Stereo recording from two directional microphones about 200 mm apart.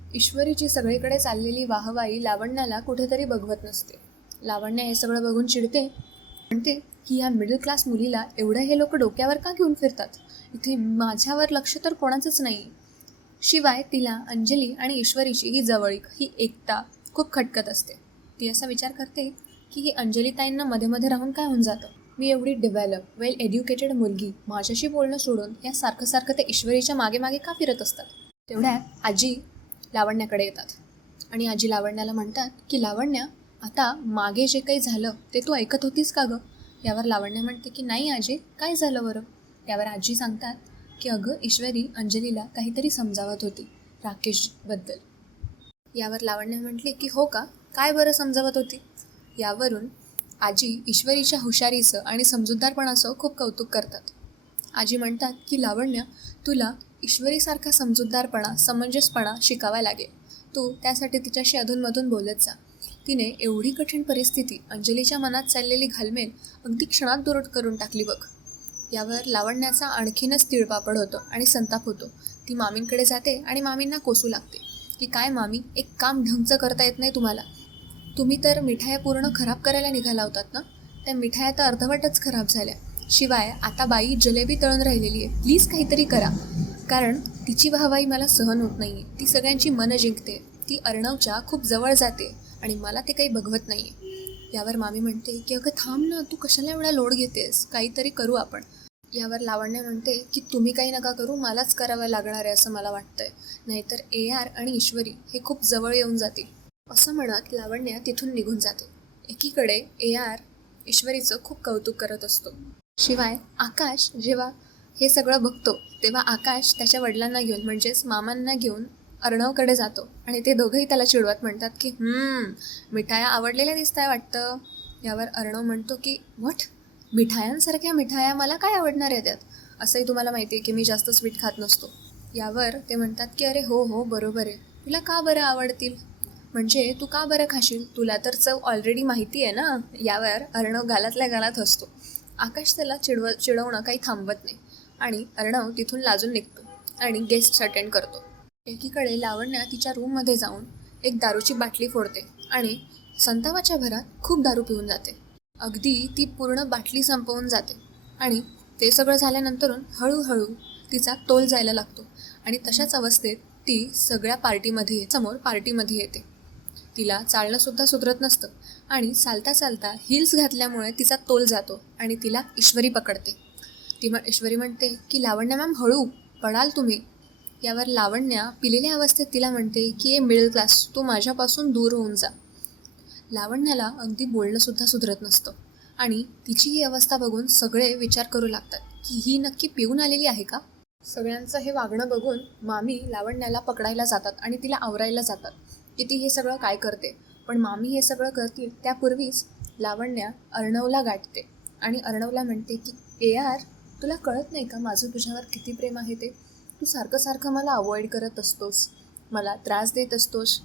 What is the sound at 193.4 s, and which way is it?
A woman's voice, 15° right (ahead or behind).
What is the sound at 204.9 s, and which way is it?
A woman's voice, 10° left (ahead or behind).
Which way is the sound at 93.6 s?
15° right (ahead or behind).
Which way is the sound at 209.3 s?
15° right (ahead or behind).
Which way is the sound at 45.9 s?
15° right (ahead or behind).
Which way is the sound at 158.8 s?
15° right (ahead or behind).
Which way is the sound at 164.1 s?
15° right (ahead or behind).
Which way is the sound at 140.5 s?
10° right (ahead or behind).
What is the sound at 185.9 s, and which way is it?
A woman's voice, 20° right (ahead or behind).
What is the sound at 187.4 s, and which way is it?
A woman's voice, 5° left (ahead or behind).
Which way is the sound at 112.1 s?
10° left (ahead or behind).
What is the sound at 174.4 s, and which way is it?
A woman's voice, 15° right (ahead or behind).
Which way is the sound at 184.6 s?
5° left (ahead or behind).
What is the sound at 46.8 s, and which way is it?
A woman's voice, 15° right (ahead or behind).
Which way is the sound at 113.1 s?
15° right (ahead or behind).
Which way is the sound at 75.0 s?
15° right (ahead or behind).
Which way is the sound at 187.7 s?
15° right (ahead or behind).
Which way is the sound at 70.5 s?
15° right (ahead or behind).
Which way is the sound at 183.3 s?
20° right (ahead or behind).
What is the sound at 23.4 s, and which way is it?
A woman's voice, 5° right (ahead or behind).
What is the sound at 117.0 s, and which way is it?
A woman's voice, 15° right (ahead or behind).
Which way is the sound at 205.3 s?
10° right (ahead or behind).